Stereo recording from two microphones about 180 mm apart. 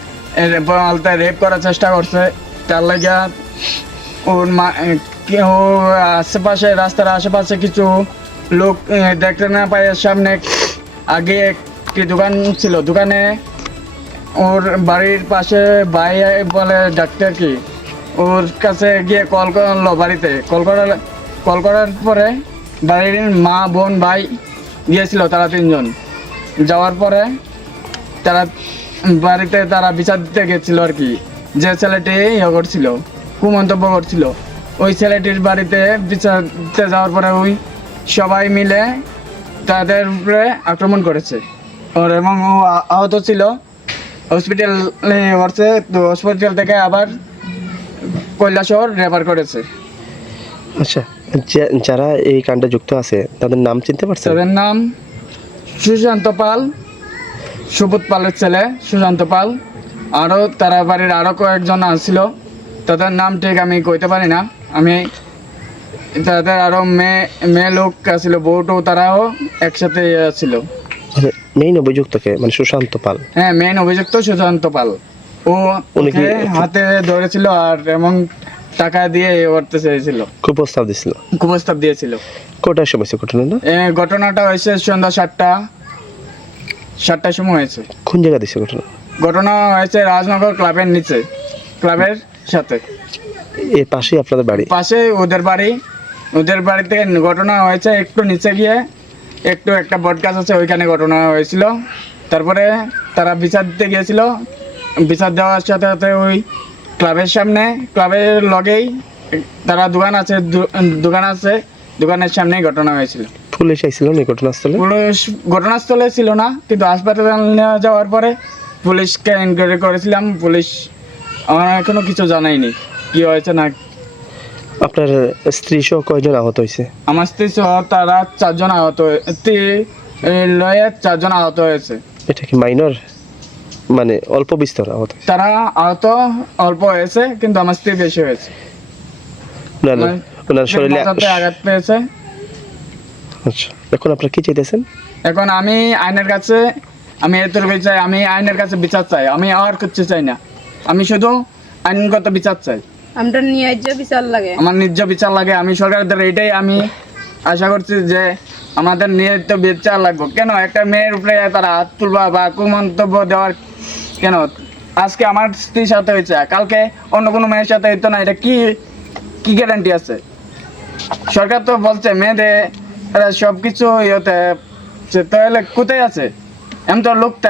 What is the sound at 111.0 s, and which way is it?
Speech, 15° right (ahead or behind).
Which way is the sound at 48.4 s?
15° right (ahead or behind).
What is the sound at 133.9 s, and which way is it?
Speech, centre (ahead or behind).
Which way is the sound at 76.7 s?
20° right (ahead or behind).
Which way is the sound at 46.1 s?
20° right (ahead or behind).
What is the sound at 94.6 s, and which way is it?
A man's voice, 20° right (ahead or behind).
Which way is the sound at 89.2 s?
20° right (ahead or behind).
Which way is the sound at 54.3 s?
15° right (ahead or behind).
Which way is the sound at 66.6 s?
20° right (ahead or behind).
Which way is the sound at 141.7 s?
20° right (ahead or behind).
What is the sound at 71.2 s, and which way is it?
Speech, centre (ahead or behind).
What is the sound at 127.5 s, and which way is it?
Speech, 15° right (ahead or behind).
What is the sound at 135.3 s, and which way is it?
A man's voice, 15° right (ahead or behind).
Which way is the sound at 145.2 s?
20° right (ahead or behind).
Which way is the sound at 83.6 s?
20° right (ahead or behind).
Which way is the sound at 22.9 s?
15° right (ahead or behind).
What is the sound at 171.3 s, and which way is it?
A man's voice, 20° right (ahead or behind).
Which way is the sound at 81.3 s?
15° right (ahead or behind).